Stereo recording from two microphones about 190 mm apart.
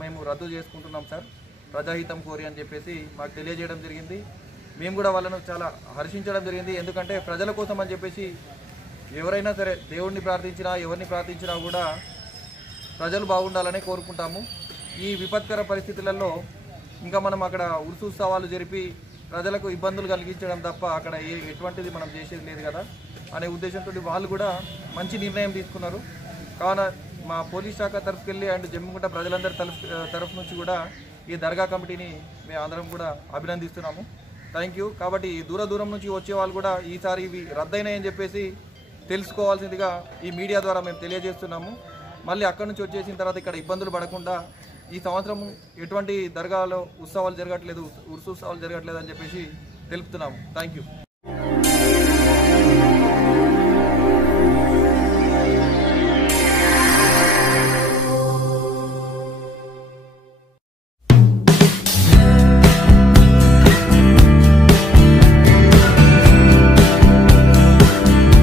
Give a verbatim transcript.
మేము రద్దు చేసుకుంటున్నాం సార్, ప్రజాహితం కోరి అని చెప్పేసి మాకు తెలియజేయడం జరిగింది. మేము కూడా వాళ్ళను చాలా హర్షించడం జరిగింది. ఎందుకంటే ప్రజల కోసం అని చెప్పేసి ఎవరైనా సరే దేవుడిని ప్రార్థించినా ఎవరిని ప్రార్థించినా కూడా ప్రజలు బాగుండాలని కోరుకుంటాము. ఈ విపత్కర పరిస్థితులలో ఇంకా మనం అక్కడ ఉరుసు ఉత్సవాలు జరిపి ప్రజలకు ఇబ్బందులు కలిగించడం తప్ప అక్కడ ఏ ఎటువంటిది మనం చేసేది లేదు కదా అనే ఉద్దేశంతో వాళ్ళు కూడా మంచి నిర్ణయం తీసుకున్నారు. కావున మా పోలీస్ శాఖ తరఫుకి వెళ్ళి అండ్ జమ్మికుంట ప్రజలందరి తరఫు తరఫు నుంచి కూడా ఈ దర్గా కమిటీని మేము అందరం కూడా అభినందిస్తున్నాము. Thank you. కాబట్టి దూర దూరం నుంచి వచ్చే వాళ్ళు కూడా ఈసారి ఇవి రద్దయినాయని చెప్పేసి తెలుసుకోవాల్సిందిగా ఈ మీడియా ద్వారా మేము తెలియజేస్తున్నాము. మళ్ళీ అక్కడి నుంచి వచ్చేసిన తర్వాత ఇక్కడ ఇబ్బందులు పడకుండా ఈ సంవత్సరం ఎటువంటి దర్గాలో ఉత్సవాలు జరగట్లేదు, ఉర్సు ఉత్సవాలు జరగట్లేదు అని చెప్పేసి తెలుపుతున్నాము. Thank you.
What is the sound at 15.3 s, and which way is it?
A man's voice, 10° left (ahead or behind).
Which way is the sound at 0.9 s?
10° left (ahead or behind).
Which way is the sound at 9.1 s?
10° left (ahead or behind).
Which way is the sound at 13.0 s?
5° left (ahead or behind).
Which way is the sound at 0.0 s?
10° left (ahead or behind).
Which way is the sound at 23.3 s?
5° left (ahead or behind).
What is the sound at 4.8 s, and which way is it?
A man's voice, 10° left (ahead or behind).